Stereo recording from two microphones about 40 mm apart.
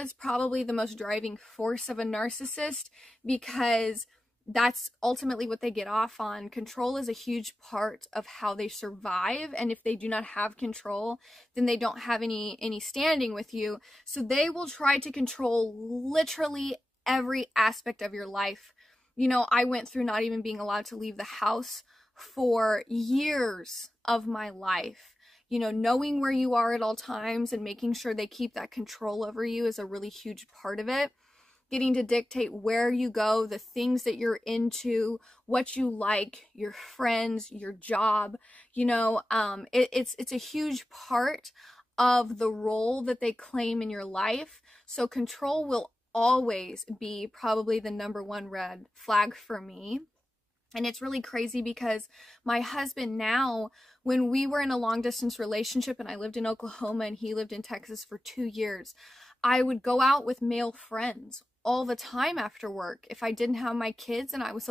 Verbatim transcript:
That's probably the most driving force of a narcissist, because that's ultimately what they get off on. Control is a huge part of how they survive, and if they do not have control, then they don't have any any standing with you. So they will try to control literally every aspect of your life. You know, I went through not even being allowed to leave the house for years of my life. You know, knowing where you are at all times and making sure they keep that control over you is a really huge part of it. Getting to dictate where you go, the things that you're into, what you like, your friends, your job. You know, um, it, it's, it's a huge part of the role that they claim in your life. So control will always be probably the number one red flag for me. And it's really crazy because my husband now, when we were in a long distance relationship and I lived in Oklahoma and he lived in Texas for two years, I would go out with male friends all the time after work if I didn't have my kids and I was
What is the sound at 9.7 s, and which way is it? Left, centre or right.
Speech, left.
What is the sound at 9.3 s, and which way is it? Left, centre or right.
Speech, left.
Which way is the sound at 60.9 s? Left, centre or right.
Left.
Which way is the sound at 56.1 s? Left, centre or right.
Centre.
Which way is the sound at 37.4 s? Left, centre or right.
Left.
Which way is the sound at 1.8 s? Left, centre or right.
Centre.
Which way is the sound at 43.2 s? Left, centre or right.
Centre.